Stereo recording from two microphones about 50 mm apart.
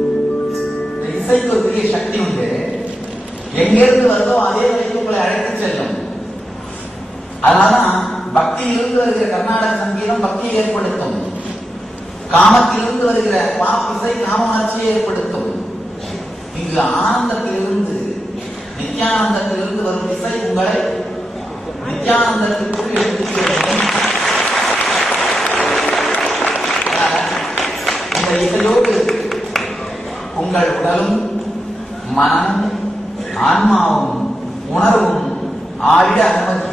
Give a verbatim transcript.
இசைக்கு ஒரு பெரிய சக்தி உண்டு. எங்கிருந்து வருதோ அதே வரைக்கும் உங்களை அழைத்து செல்லும். அதனாலதான் பக்தியிலிருந்து வருகிற கர்நாடக சங்கீதம் பக்தியை ஏற்படுத்தும். காமத்திலிருந்து வருகிற பாப் இசை காமமாட்சியை ஏற்படுத்தும். இங்கு ஆனந்தத்திலிருந்து நித்யானந்தத்திலிருந்து வரும் இசை உங்களை நித்யானந்தத்திற்கு எடுத்துச் செல்லும். இந்த இசையோடு உங்கள் உடலும் மனமும் ஆன்மாவும் உணர்வும் ஆழ்ந்த அனுமதி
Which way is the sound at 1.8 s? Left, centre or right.
Centre.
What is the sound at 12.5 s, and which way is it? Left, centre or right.
A man's voice, centre.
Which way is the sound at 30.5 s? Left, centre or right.
Centre.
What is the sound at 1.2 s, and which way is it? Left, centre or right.
A woman's voice, centre.